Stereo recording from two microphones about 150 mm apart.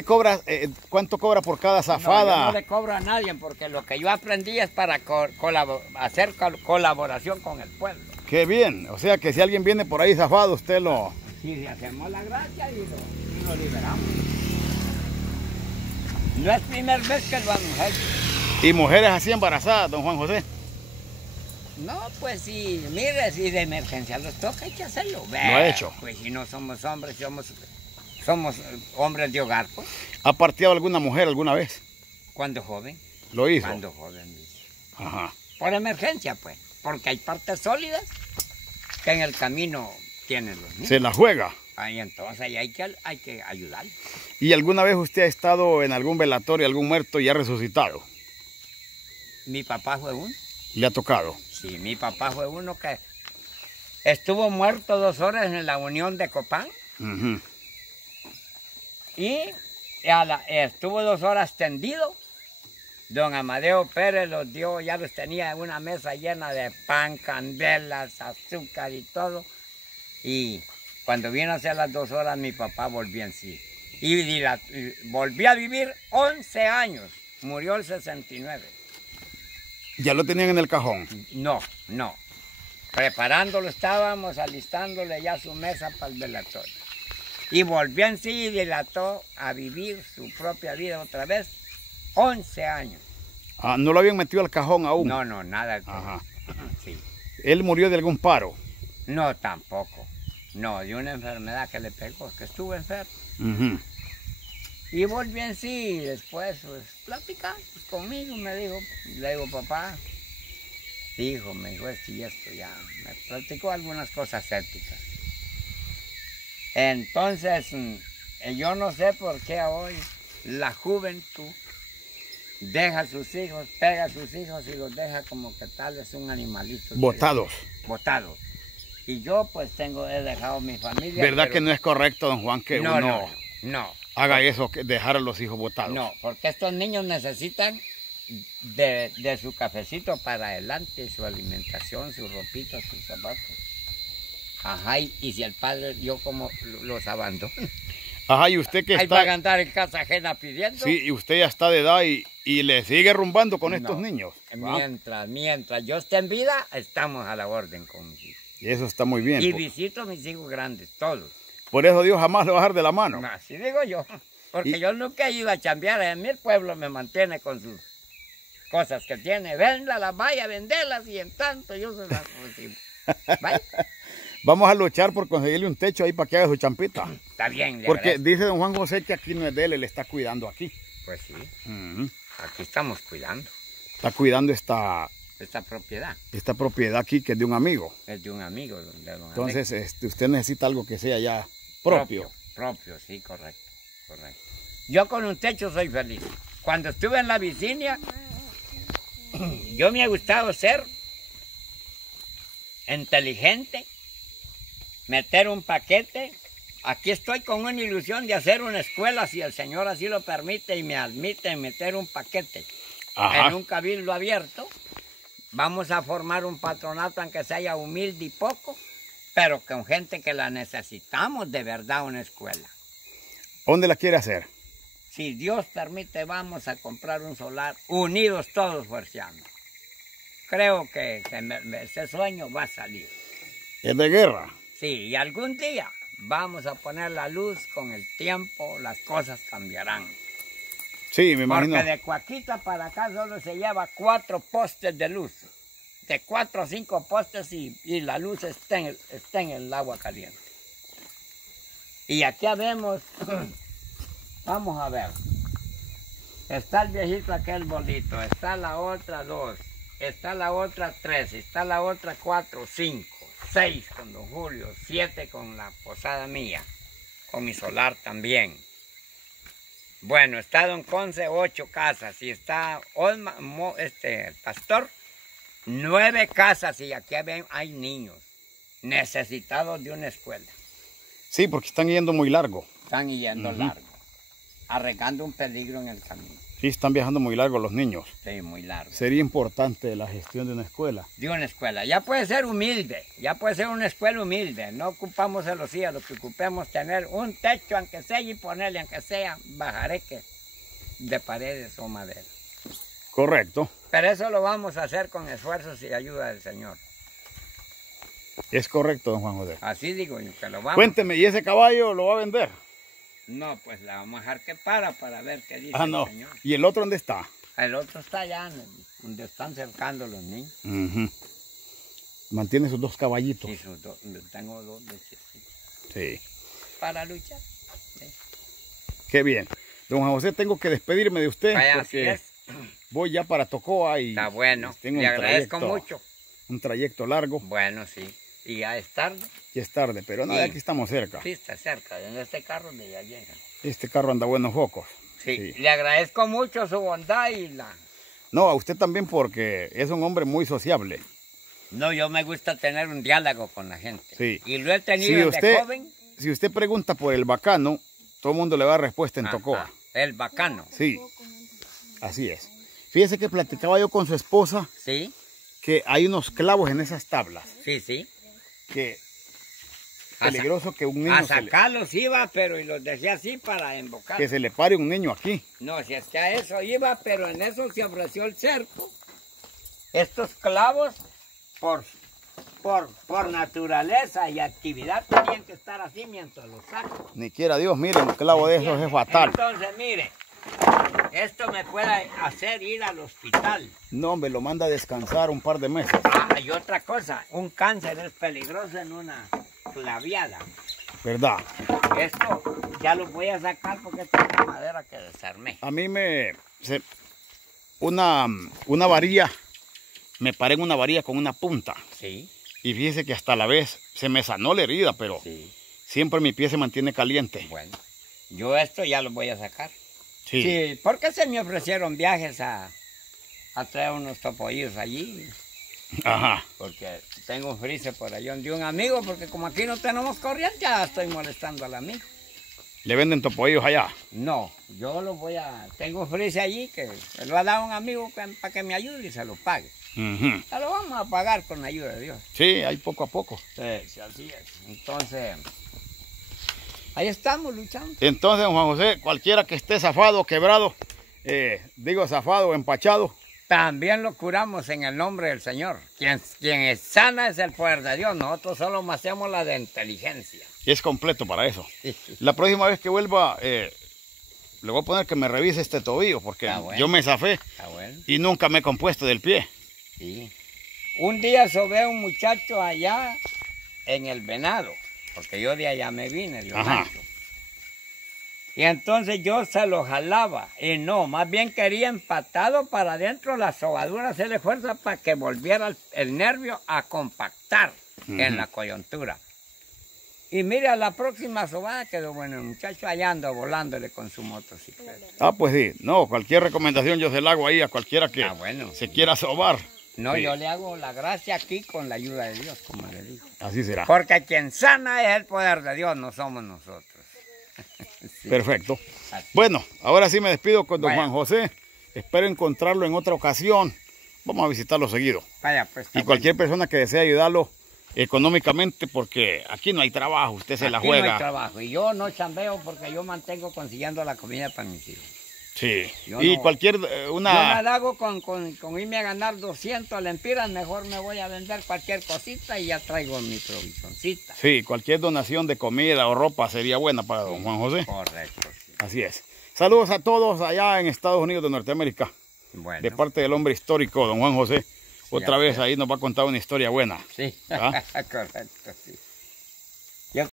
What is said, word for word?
Cobra, eh, ¿Cuánto cobra por cada zafada? No, yo no le cobro a nadie porque lo que yo aprendí es para co colabor hacer col colaboración con el pueblo. Qué bien, o sea que si alguien viene por ahí zafado, usted lo... Sí, le hacemos la gracia y lo, y lo liberamos. No es primera vez que lo han hecho. ¿Y mujeres así embarazadas, don Juan José? No, pues sí, mire, si de emergencia los toca, hay que hacerlo. Lo ha hecho. Pues si no somos hombres, somos... Somos hombres de hogar, pues. ¿Ha partido alguna mujer alguna vez? Cuando joven. ¿Lo hizo? Cuando joven, dice. Ajá. Por emergencia, pues. Porque hay partes sólidas que en el camino tienen los niños. ¿Se la juega? Ahí entonces ahí hay que, hay que ayudar. ¿Y alguna vez usted ha estado en algún velatorio, algún muerto y ha resucitado? Mi papá fue uno. ¿Le ha tocado? Sí, mi papá fue uno que estuvo muerto dos horas en la Unión de Copán. Uh-huh. Y a la, estuvo dos horas tendido. Don Amadeo Pérez los dio, ya los tenía en una mesa llena de pan, candelas, azúcar y todo. Y cuando vino a ser las dos horas, mi papá volvió en sí. Y, y, la, y volvió a vivir once años. Murió el sesenta y nueve. ¿Ya lo tenían en el cajón? No, no. Preparándolo estábamos, alistándole ya su mesa para el velatorio. Y volvió en sí y dilató a vivir su propia vida otra vez, once años. Ah, ¿no lo habían metido al cajón aún? No, no, nada. Ajá. Sí. ¿Él murió de algún paro? No, tampoco. No, de una enfermedad que le pegó, que estuvo enfermo. Uh-huh. Y volvió en sí y después, pues, platicamos conmigo, me dijo, le digo, papá, hijo, me dijo esto y esto, ya, me platicó algunas cosas éticas. Entonces, yo no sé por qué hoy la juventud deja a sus hijos, pega a sus hijos y los deja como que tal vez un animalito. Botados. Botados. Y yo pues tengo, he dejado mi familia. ¿Verdad pero... que no es correcto, don Juan, que no, uno no, no, haga eso, que dejar a los hijos botados? No, porque estos niños necesitan de, de su cafecito para adelante, su alimentación, sus ropitas, sus zapatos. Ajá, y, y si el padre, yo como los abandono. Ajá, y usted que está... Ahí van a andar en casa ajena pidiendo. Sí, y usted ya está de edad y, y le sigue rumbando con no, estos niños. Mientras, ¿va? mientras yo esté en vida, estamos a la orden con mis hijos. Y eso está muy bien. Y visito a mis hijos grandes, todos. Por eso Dios jamás lo va a dejar de la mano. Así digo yo. Porque y... yo nunca he ido a chambear. En mi pueblo me mantiene con sus cosas que tiene. Véndalas, vaya a venderlas y en tanto yo se las recibo. ¿Vaya? Vamos a luchar por conseguirle un techo ahí para que haga su champita. Está bien. Porque agradezco. Dice don Juan José que aquí no es de él, él está cuidando aquí. Pues sí. Uh-huh. Aquí estamos cuidando. Está cuidando esta... Esta propiedad. Esta propiedad aquí que es de un amigo. Es de un amigo. De don Entonces este, usted necesita algo que sea ya propio. Propio, propio, sí, correcto, correcto. Yo con un techo soy feliz. Cuando estuve en la Vicinia, yo me ha gustado ser inteligente, meter un paquete. Aquí estoy con una ilusión de hacer una escuela, si el Señor así lo permite y me admite meter un paquete. Ajá. En un cabildo abierto. Vamos a formar un patronato, aunque sea humilde y poco, pero con gente que la necesitamos de verdad, una escuela. ¿Dónde la quiere hacer? Si Dios permite, vamos a comprar un solar, unidos todos fuercianos. Creo que ese sueño va a salir. ¿Es de guerra? Sí, y algún día vamos a poner la luz, con el tiempo las cosas cambiarán. Sí, me imagino. Porque de Coaquita para acá solo se lleva cuatro postes de luz. De cuatro o cinco postes y, y la luz está en, el, está en el agua caliente. Y aquí vemos, vamos a ver. Está el viejito aquel bolito, está la otra dos, está la otra tres, está la otra cuatro, cinco, seis con don Julio, siete con la posada mía, con mi solar también. Bueno, está don Conce, ocho casas, y está Olma, este, el pastor, nueve casas, y aquí hay niños. necesitados de una escuela. Sí, porque están yendo muy largo. Están yendo uh-huh. largo, arriesgando un peligro en el camino. Sí, están viajando muy largo los niños. Sí, muy largo. Sería importante la gestión de una escuela. De una escuela. Ya puede ser humilde, ya puede ser una escuela humilde. No ocupamos celosía, lo que ocupemos tener un techo, aunque sea, y ponerle, aunque sea, bajareque de paredes o madera. Correcto. Pero eso lo vamos a hacer con esfuerzos y ayuda del Señor. Es correcto, don Juan José. Así digo yo, que lo vamos. Cuénteme, ¿y ese caballo lo va a vender? No, pues la vamos a dejar que para para ver qué dice ah, no. el Señor. ¿Y el otro dónde está? El otro está allá, donde están cercando los niños. Uh-huh. ¿Mantiene sus dos caballitos? Sí, sus dos. Tengo dos de chiquitos. Sí. Para luchar. Sí. Qué bien. Don Juan José, tengo que despedirme de usted. Vaya, porque así es. Voy ya para Tocoa y... Está bueno, tengo le un agradezco trayecto, mucho. Un trayecto largo. Bueno, sí. Y ya es tarde. Ya es tarde, pero no, sí. Aquí estamos cerca. Sí, está cerca. En este carro de ya llega. Este carro anda buenos focos. Sí. sí, le agradezco mucho su bondad y la... No, a usted también porque es un hombre muy sociable. No, yo me gusta tener un diálogo con la gente. Sí. Y lo he tenido si usted, de joven. Si usted pregunta por el bacano, todo el mundo le da respuesta en ah, Tocoa. Ah, el bacano. Sí, así es. Fíjese que platicaba yo con su esposa. Sí. Que hay unos clavos en esas tablas. Sí, sí. Que peligroso que un niño... A sacarlos se le... iba, pero y los dejé así para embocar. Que se le pare un niño aquí. No, si es que a eso iba, pero en eso se ofreció el cerco. Estos clavos, por, por, por naturaleza y actividad, tenían que estar así mientras los saco. Ni quiera Dios, mire, un clavo de esos es fatal. Entonces, mire, esto me puede hacer ir al hospital. No, me lo manda a descansar un par de meses. Ah, y otra cosa, un cáncer es peligroso en una claviada. ¿Verdad? Esto ya lo voy a sacar porque esta es la madera que desarmé. A mí me... Se, una, una varilla, me paré en una varilla con una punta. Sí. Y fíjese que hasta la vez se me sanó la herida, pero sí. Siempre mi pie se mantiene caliente. Bueno, yo esto ya lo voy a sacar. Sí. Sí, porque se me ofrecieron viajes a, a traer unos topollillos allí. Ajá. Porque tengo un freezer por allá de un amigo, porque como aquí no tenemos corriente, ya estoy molestando al amigo. ¿Le venden topollillos allá? No, yo lo voy a... Tengo un freezer allí que me lo ha dado un amigo que, para que me ayude y se lo pague. Uh-huh. Ya lo vamos a pagar con la ayuda de Dios. Sí, ahí poco a poco. Sí, sí, así es. Entonces... Ahí estamos luchando. Entonces, don Juan José, cualquiera que esté zafado, quebrado, eh, digo zafado, empachado. También lo curamos en el nombre del Señor. Quien, quien es sana es el poder de Dios. Nosotros solo hacemos la de inteligencia. Y es completo para eso. Sí, sí. La próxima vez que vuelva, eh, le voy a poner que me revise este tobillo, porque bueno. Yo me zafé bueno. Y nunca me he compuesto del pie. Sí. Un día sobé un muchacho allá en el Venado. Porque yo de allá me vine, de Olancho. Y entonces yo se lo jalaba. Y no, más bien quería empatado para adentro la sobadura, hacerle fuerza para que volviera el, el nervio a compactar uh-huh. en la coyuntura. Y mire, a la próxima sobada quedó bueno el muchacho, allá anda volándole con su motocicleta. Ah, pues sí. No, cualquier recomendación yo se la hago ahí a cualquiera que ah, bueno. se quiera sobar. No, sí. Yo le hago la gracia aquí con la ayuda de Dios, como le digo. Así será. Porque quien sana es el poder de Dios, no somos nosotros. Sí. Perfecto. Así. Bueno, ahora sí me despido con don Vaya. Juan José. Espero encontrarlo en otra ocasión. Vamos a visitarlo seguido. Vaya, pues. Y cualquier bien. persona que desee ayudarlo económicamente, porque aquí no hay trabajo, usted se aquí la juega. No hay trabajo. Y yo no chambeo porque yo mantengo consiguiendo la comida para mis hijos. Sí, yo y no, cualquier una... Yo me hago con, con, con irme a ganar doscientos lempiras, mejor me voy a vender cualquier cosita y ya traigo mi provisioncita. Sí, cualquier donación de comida o ropa sería buena para don Juan José. Correcto. Sí. Así es. Saludos a todos allá en Estados Unidos de Norteamérica. Bueno. De parte del hombre histórico, don Juan José. Sí, Otra vez ahí nos va a contar una historia buena. Sí, ¿ah? Correcto, sí.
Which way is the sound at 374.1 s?
10° left (ahead or behind).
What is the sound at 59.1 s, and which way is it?
Speech, 5° left (ahead or behind).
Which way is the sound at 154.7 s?
35° right (ahead or behind).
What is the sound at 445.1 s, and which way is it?
Speech, 15° left (ahead or behind).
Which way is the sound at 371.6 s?
90° left.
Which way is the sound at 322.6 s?
35° right (ahead or behind).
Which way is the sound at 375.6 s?
45° left (ahead or behind).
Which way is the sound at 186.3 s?
5° left (ahead or behind).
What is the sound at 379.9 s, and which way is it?
Speech, 20° left (ahead or behind).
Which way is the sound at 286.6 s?
10° right (ahead or behind).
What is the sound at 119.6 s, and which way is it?
Cricket, 15° left (ahead or behind).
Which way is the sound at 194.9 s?
5° right (ahead or behind).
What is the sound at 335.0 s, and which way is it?
Speech, centre (ahead or behind).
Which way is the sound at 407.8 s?
Centre (ahead or behind).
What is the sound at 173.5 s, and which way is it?
Speech, 30° right (ahead or behind).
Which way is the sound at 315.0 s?
90° left.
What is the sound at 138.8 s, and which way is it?
Speech, 10° right (ahead or behind).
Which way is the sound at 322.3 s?
15° right (ahead or behind).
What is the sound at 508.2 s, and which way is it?
Speech, 15° right (ahead or behind).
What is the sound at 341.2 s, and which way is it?
Speech, 5° right (ahead or behind).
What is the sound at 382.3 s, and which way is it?
Cricket, 10° left (ahead or behind).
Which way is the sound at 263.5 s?
10° left (ahead or behind).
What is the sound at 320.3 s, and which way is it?
Speech, 10° right (ahead or behind).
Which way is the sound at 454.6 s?
Centre (ahead or behind).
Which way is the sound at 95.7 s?
5° right (ahead or behind).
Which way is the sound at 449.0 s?
5° right (ahead or behind).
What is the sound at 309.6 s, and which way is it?
Speech, 5° right (ahead or behind).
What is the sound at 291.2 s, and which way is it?
Speech, centre (ahead or behind).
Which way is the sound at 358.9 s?
10° right (ahead or behind).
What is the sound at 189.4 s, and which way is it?
Speech, 15° right (ahead or behind).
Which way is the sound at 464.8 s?
25° left (ahead or behind).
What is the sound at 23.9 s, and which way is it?
Speech, centre (ahead or behind).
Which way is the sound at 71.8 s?
Centre (ahead or behind).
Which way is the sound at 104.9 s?
Centre (ahead or behind).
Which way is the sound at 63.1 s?
Centre (ahead or behind).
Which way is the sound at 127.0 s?
Centre (ahead or behind).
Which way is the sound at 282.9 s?
30° right (ahead or behind).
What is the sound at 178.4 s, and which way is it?
Speech, 20° left (ahead or behind).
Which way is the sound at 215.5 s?
Centre (ahead or behind).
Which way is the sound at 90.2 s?
10° left (ahead or behind).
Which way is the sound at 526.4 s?
Centre (ahead or behind).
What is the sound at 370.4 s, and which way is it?
Speech, 15° left (ahead or behind).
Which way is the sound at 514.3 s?
5° right (ahead or behind).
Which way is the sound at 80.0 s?
10° right (ahead or behind).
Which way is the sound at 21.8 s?
Centre (ahead or behind).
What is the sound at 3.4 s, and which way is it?
Speech, 25° left (ahead or behind).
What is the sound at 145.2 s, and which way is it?
Speech, 35° right (ahead or behind).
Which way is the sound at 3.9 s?
5° left (ahead or behind).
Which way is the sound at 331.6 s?
35° left (ahead or behind).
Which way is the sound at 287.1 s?
10° right (ahead or behind).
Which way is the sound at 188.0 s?
Centre (ahead or behind).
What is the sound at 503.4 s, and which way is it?
Speech, 5° right (ahead or behind).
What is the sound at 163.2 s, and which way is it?
Speech, centre (ahead or behind).